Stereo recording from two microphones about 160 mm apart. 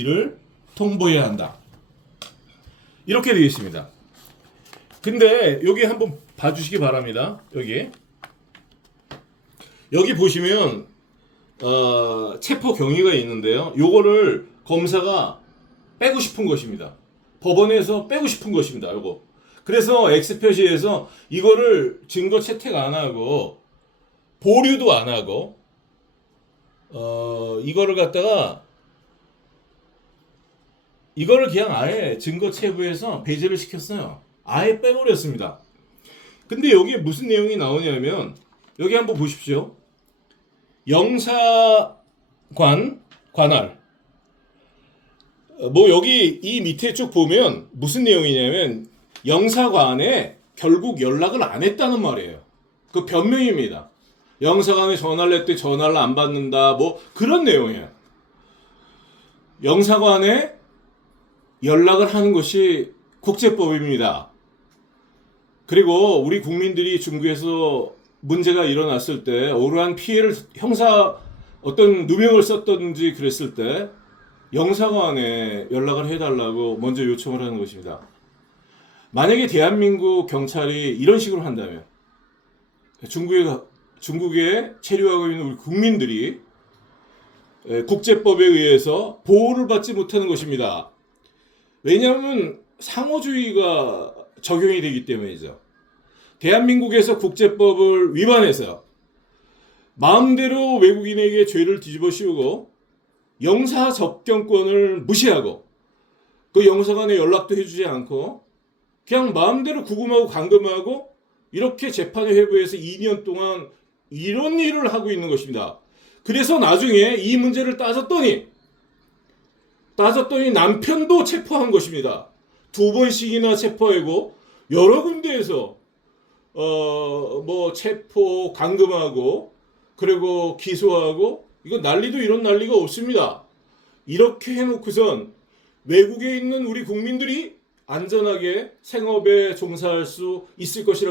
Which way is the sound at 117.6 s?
45° left (ahead or behind).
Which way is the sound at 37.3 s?
55° left (ahead or behind).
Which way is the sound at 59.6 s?
50° left (ahead or behind).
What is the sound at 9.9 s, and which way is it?
Speech, 80° left.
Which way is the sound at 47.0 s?
55° left (ahead or behind).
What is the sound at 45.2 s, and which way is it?
Speech, 65° left (ahead or behind).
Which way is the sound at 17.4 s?
90° left.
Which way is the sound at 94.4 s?
50° left (ahead or behind).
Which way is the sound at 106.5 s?
50° left (ahead or behind).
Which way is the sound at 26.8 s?
65° left (ahead or behind).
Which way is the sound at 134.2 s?
45° left (ahead or behind).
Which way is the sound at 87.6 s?
50° left (ahead or behind).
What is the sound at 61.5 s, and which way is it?
A man's voice, 50° left (ahead or behind).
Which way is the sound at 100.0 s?
55° left (ahead or behind).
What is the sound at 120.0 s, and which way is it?
Speech, 45° left (ahead or behind).